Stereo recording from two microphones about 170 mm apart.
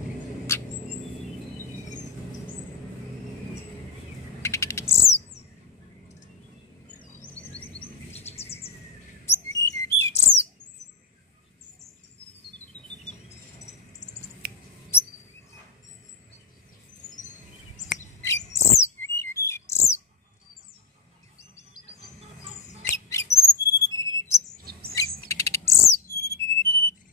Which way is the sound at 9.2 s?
15° left (ahead or behind).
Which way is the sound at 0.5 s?
15° left (ahead or behind).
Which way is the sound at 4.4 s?
15° left (ahead or behind).